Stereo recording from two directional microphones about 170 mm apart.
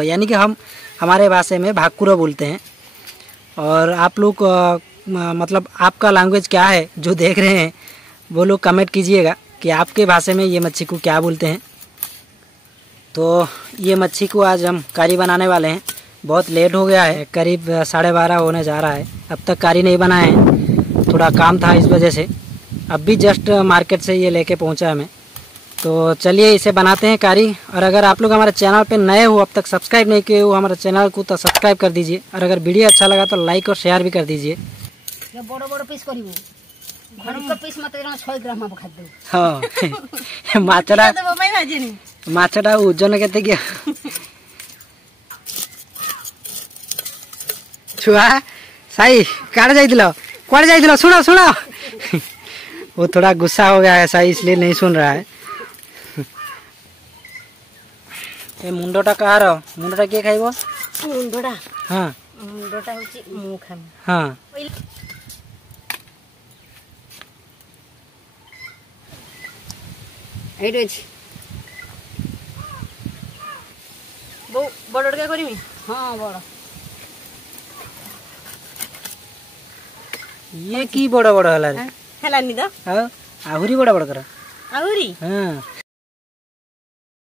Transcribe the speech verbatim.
यानी कि हम हमारे भाषा में भाकुरा बोलते हैं। और आप लोग मतलब आपका लैंग्वेज क्या है जो देख रहे हैं वो लोग कमेंट कीजिएगा कि आपके भाषा में ये मच्छी को क्या बोलते हैं। तो ये मच्छी को आज हम करी बनाने वाले हैं। बहुत लेट हो गया है, करीब साढ़े बारह होने जा रहा है, अब तक करी नहीं बनाए हैं, थोड़ा काम था इस वजह से। अब भी जस्ट मार्केट से ये लेके पहुंचा है मैं। तो चलिए इसे बनाते हैं करी। और अगर आप लोग हमारे चैनल पे नए हो, अब तक सब्सक्राइब नहीं किए हो हमारे चैनल को, तो सब्सक्राइब कर दीजिए। और अगर वीडियो अच्छा लगा तो लाइक और शेयर भी कर दीजिए। बड़ो बड़ो पीस करिबो, घरी पीस मत छह ग्राम खाद दो। हां माछड़ा तो भाई भाजी नहीं, माछड़ा ओजन केते के छुआ साई काट जाइदिलो, काट जाइदिलो, सुनो सुनो। वो थोड़ा गुस्सा हो गया है साई, इसलिए नहीं सुन रहा है। ए मुंडटा कहार, मुंडटा के खाइबो? मुंडटा हां मुंडटा होची मु खाम। हां एडे बो बड़ क्या करिमी? हां बड़। ये की बड़ बड़ हला रे हलानी द? हां आहुरी बड़ बड़ कर आहुरी। हां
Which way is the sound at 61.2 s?
15° left (ahead or behind).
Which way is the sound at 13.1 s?
Centre (ahead or behind).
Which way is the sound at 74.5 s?
Centre (ahead or behind).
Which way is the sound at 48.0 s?
Centre (ahead or behind).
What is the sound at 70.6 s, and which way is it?
Speech, 50° left (ahead or behind).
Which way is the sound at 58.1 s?
Centre (ahead or behind).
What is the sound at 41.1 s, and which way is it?
Speech, 5° right (ahead or behind).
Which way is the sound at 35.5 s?
20° right (ahead or behind).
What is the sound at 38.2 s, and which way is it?
Speech, 15° left (ahead or behind).